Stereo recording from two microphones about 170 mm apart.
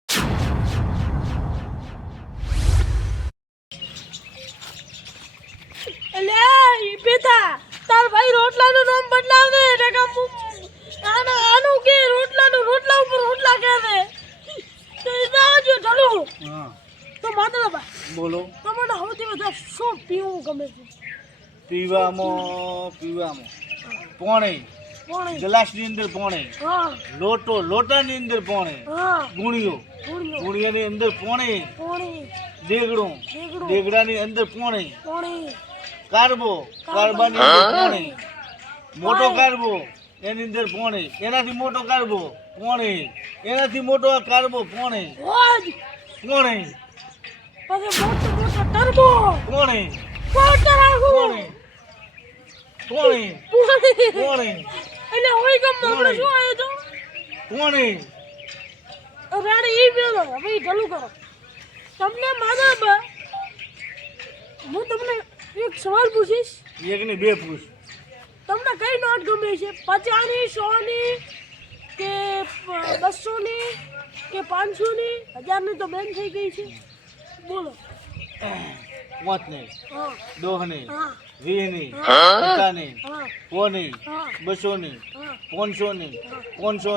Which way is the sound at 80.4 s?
20° right (ahead or behind).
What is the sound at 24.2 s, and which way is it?
A man's voice, 50° right (ahead or behind).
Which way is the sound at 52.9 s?
10° right (ahead or behind).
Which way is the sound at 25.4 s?
20° right (ahead or behind).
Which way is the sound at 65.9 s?
5° right (ahead or behind).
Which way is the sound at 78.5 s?
25° right (ahead or behind).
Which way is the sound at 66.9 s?
50° right (ahead or behind).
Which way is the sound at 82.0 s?
Centre (ahead or behind).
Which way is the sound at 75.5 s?
5° right (ahead or behind).